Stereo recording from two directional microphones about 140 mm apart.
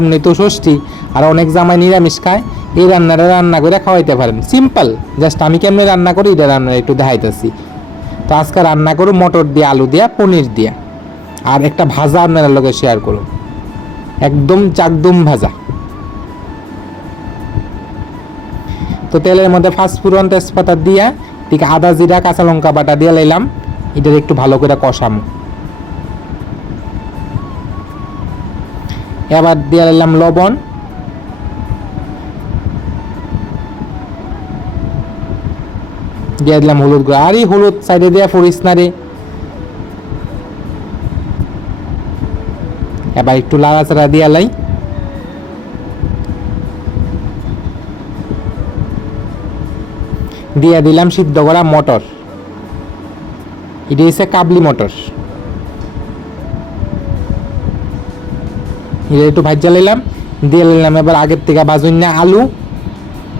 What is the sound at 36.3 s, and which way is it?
A man's voice, 30° left (ahead or behind).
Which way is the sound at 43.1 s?
35° left (ahead or behind).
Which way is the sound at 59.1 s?
30° left (ahead or behind).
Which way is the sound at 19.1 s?
30° left (ahead or behind).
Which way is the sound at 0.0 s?
25° left (ahead or behind).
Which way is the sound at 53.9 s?
30° left (ahead or behind).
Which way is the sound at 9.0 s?
20° left (ahead or behind).